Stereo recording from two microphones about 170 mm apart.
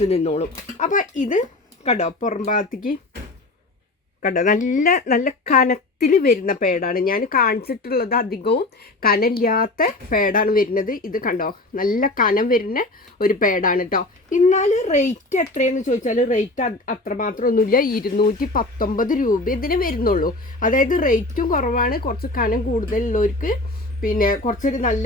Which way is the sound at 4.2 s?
50° left (ahead or behind).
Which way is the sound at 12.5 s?
55° left (ahead or behind).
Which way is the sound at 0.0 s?
40° left (ahead or behind).